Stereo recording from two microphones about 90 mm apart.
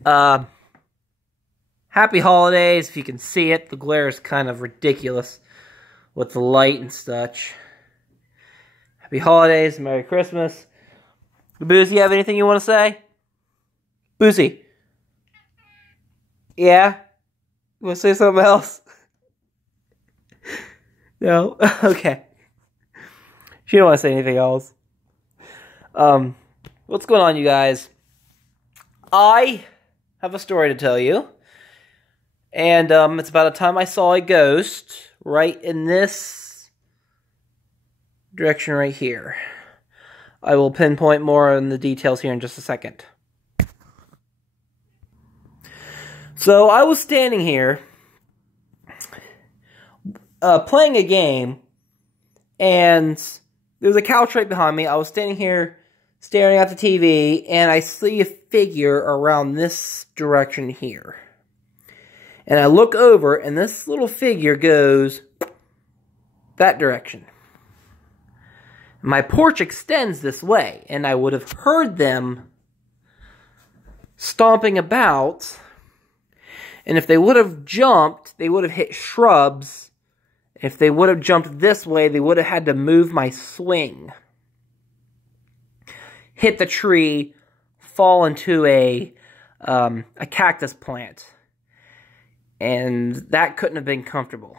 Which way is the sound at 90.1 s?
20° left (ahead or behind).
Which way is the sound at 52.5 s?
25° left (ahead or behind).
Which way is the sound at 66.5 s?
20° left (ahead or behind).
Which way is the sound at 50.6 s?
25° left (ahead or behind).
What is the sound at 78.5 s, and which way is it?
Speech, 30° left (ahead or behind).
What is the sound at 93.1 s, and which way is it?
Speech, 20° left (ahead or behind).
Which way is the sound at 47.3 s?
30° left (ahead or behind).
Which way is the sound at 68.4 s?
20° left (ahead or behind).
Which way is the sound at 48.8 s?
15° left (ahead or behind).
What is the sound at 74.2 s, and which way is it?
Speech, 15° left (ahead or behind).